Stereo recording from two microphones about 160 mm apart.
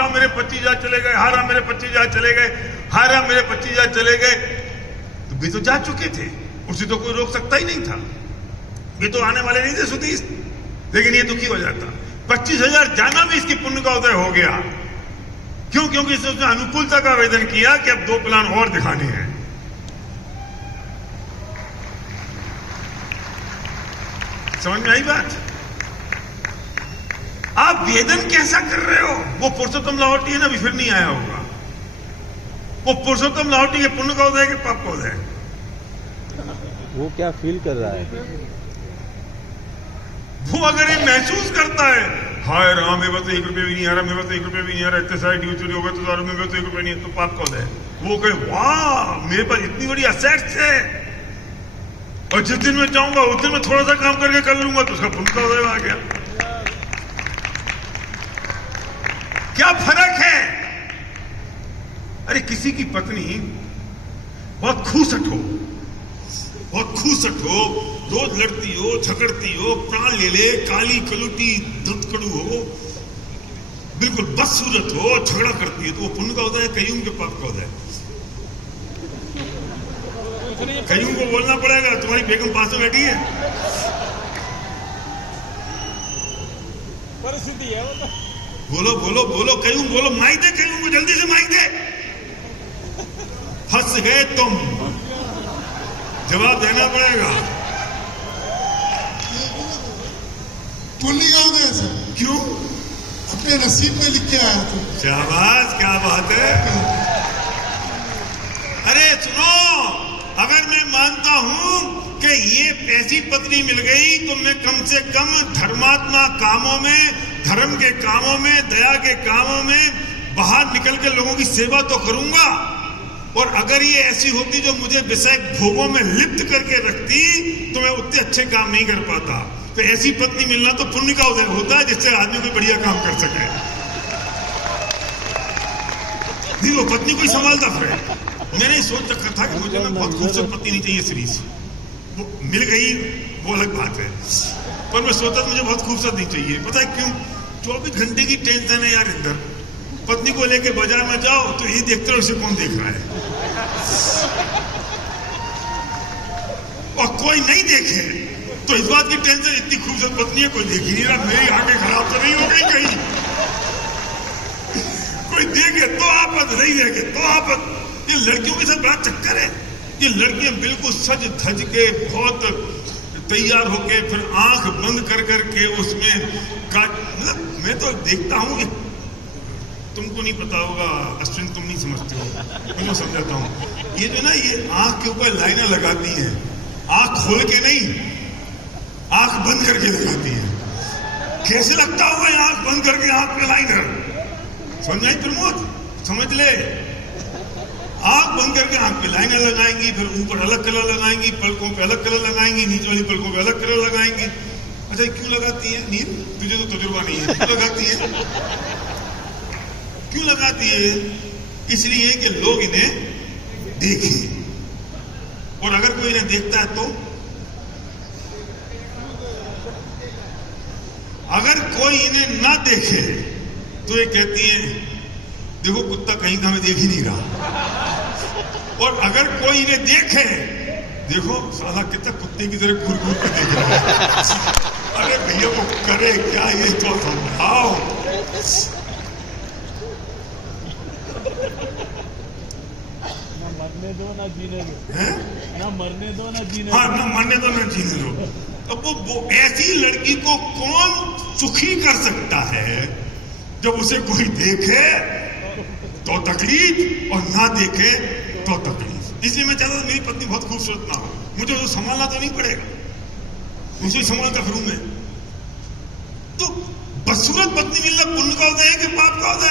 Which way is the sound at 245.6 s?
55° right (ahead or behind).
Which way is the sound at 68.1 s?
60° left (ahead or behind).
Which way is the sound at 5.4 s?
Centre (ahead or behind).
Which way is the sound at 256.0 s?
60° left (ahead or behind).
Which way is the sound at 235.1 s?
60° left (ahead or behind).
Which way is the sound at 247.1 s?
60° left (ahead or behind).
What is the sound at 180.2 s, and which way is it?
A man's voice, 60° left (ahead or behind).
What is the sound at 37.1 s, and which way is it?
Speech, 25° right (ahead or behind).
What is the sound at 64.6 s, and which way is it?
A man's voice, 5° left (ahead or behind).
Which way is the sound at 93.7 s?
60° left (ahead or behind).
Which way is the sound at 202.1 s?
65° left (ahead or behind).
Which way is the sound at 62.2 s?
5° left (ahead or behind).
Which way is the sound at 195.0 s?
65° left (ahead or behind).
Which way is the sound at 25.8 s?
90° right.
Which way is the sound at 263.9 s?
60° left (ahead or behind).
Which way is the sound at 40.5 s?
Centre (ahead or behind).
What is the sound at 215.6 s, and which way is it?
A man's voice, 60° left (ahead or behind).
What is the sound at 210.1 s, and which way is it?
A man's voice, 60° left (ahead or behind).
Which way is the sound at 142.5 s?
60° left (ahead or behind).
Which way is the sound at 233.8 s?
Centre (ahead or behind).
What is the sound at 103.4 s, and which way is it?
A man's voice, 60° left (ahead or behind).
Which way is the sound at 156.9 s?
60° left (ahead or behind).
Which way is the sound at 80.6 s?
50° left (ahead or behind).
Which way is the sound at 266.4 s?
60° left (ahead or behind).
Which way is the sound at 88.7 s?
60° left (ahead or behind).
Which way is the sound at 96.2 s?
55° left (ahead or behind).